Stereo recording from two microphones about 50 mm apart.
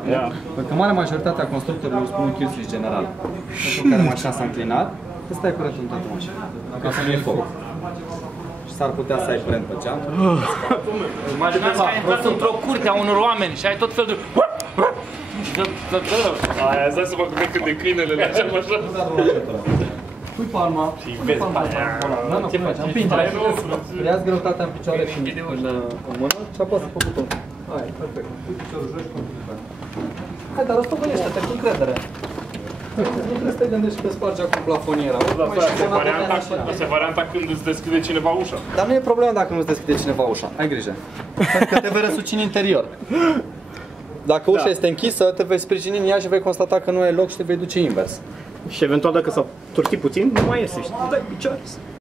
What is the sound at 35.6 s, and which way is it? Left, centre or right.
Speech, centre.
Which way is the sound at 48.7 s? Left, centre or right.
Centre.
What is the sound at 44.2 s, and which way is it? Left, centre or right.
Speech, right.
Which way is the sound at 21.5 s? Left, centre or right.
Right.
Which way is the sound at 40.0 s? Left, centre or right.
Right.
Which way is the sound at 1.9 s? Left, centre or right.
Centre.